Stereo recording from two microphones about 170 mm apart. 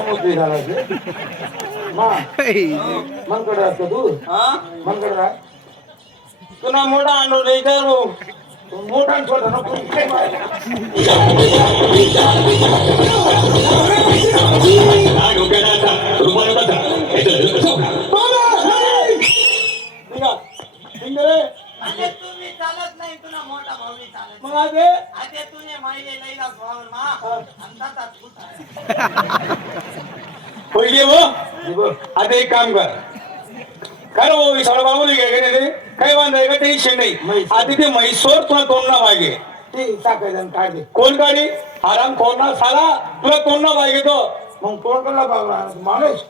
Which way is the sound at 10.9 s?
30° right (ahead or behind).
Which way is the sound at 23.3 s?
30° right (ahead or behind).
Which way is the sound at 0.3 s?
30° right (ahead or behind).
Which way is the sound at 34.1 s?
30° right (ahead or behind).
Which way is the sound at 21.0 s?
30° right (ahead or behind).